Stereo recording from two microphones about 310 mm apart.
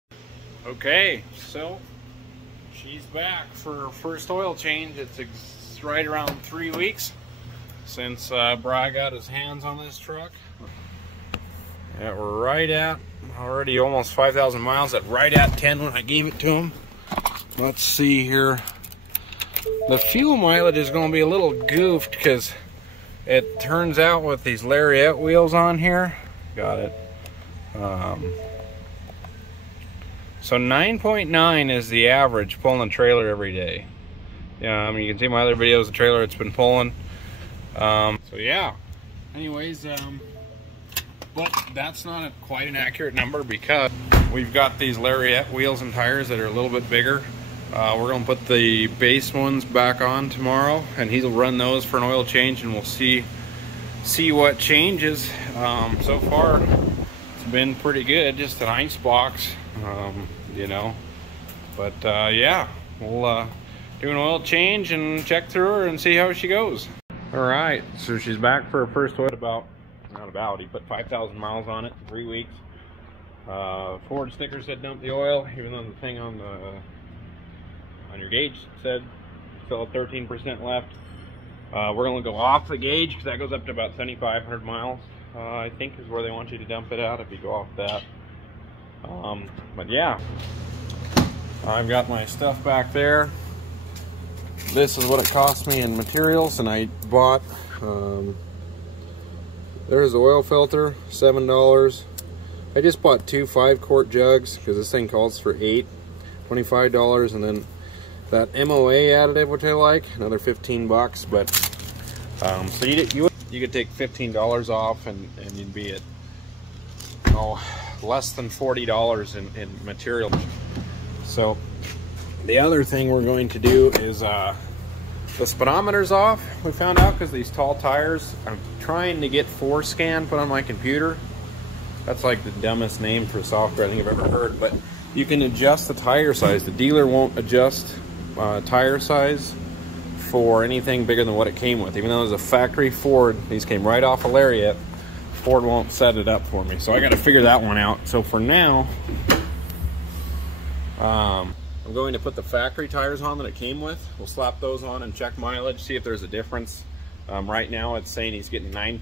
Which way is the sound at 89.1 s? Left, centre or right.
Centre.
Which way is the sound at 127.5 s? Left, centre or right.
Centre.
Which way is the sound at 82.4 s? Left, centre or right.
Centre.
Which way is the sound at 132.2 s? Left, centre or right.
Centre.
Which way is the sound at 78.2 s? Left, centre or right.
Left.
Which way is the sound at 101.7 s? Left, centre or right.
Centre.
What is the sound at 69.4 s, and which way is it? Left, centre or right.
A man's voice, centre.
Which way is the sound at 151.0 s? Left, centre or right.
Centre.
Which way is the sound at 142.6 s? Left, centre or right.
Centre.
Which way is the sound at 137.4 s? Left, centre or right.
Centre.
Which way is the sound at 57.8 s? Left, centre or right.
Right.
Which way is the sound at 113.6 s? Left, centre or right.
Centre.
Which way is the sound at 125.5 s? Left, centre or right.
Centre.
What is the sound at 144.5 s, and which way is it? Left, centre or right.
Speech, centre.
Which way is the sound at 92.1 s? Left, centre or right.
Centre.